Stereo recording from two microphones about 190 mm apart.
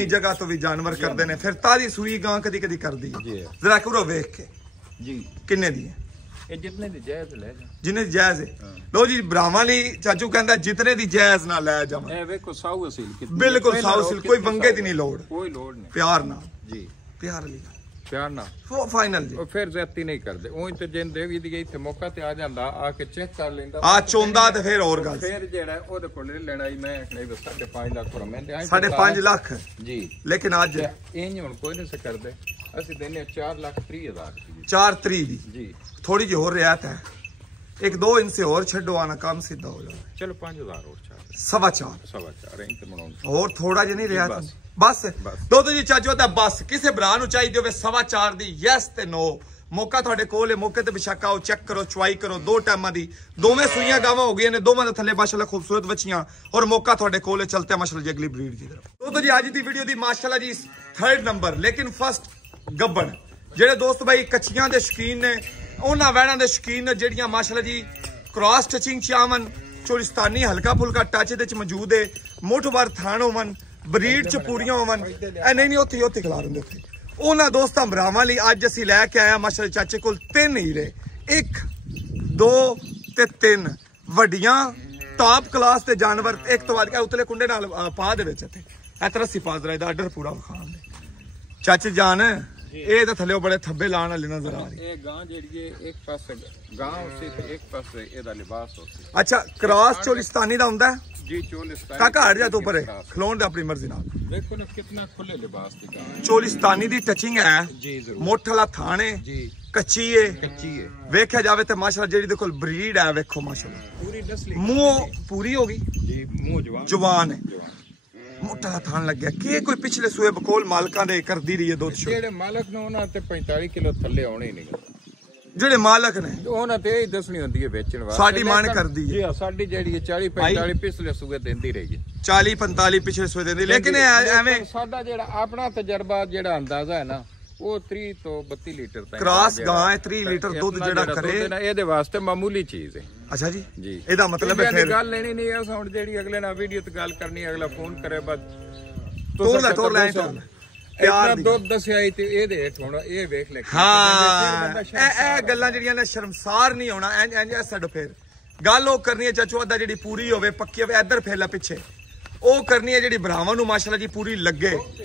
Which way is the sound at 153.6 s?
5° right (ahead or behind).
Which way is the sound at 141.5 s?
5° right (ahead or behind).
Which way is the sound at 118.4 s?
5° right (ahead or behind).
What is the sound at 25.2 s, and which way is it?
A man's voice, 15° left (ahead or behind).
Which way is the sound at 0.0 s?
10° right (ahead or behind).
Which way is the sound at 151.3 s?
55° right (ahead or behind).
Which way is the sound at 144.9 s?
5° left (ahead or behind).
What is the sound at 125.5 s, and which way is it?
A man's voice, 5° right (ahead or behind).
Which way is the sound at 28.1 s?
Centre (ahead or behind).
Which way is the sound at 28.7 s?
10° right (ahead or behind).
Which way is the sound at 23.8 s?
Centre (ahead or behind).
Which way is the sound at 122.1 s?
60° right (ahead or behind).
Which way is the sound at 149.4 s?
15° right (ahead or behind).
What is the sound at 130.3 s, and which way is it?
A man's voice, 5° left (ahead or behind).